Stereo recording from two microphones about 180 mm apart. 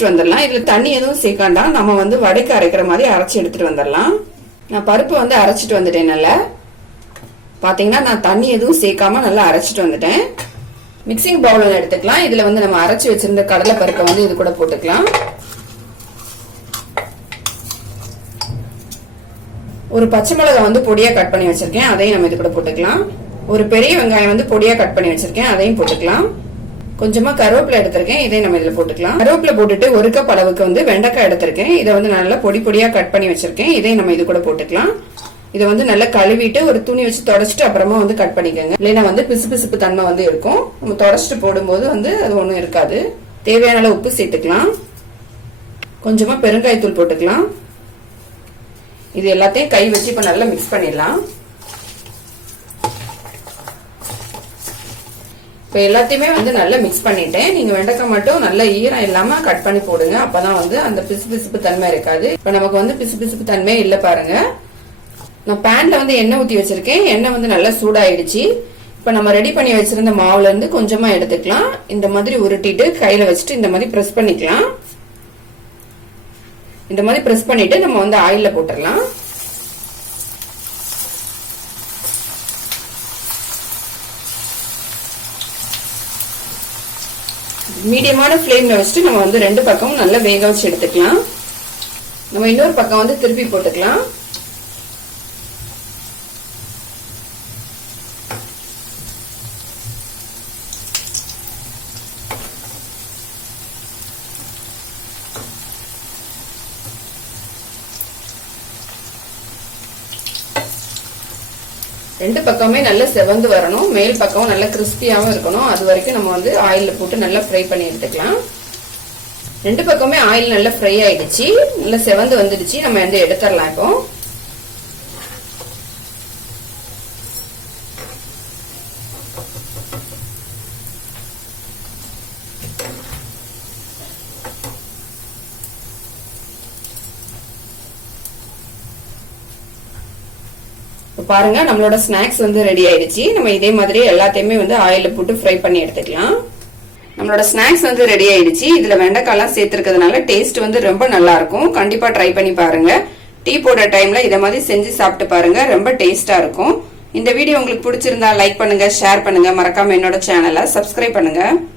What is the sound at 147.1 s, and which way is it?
A woman's voice, centre (ahead or behind).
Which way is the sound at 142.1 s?
35° right (ahead or behind).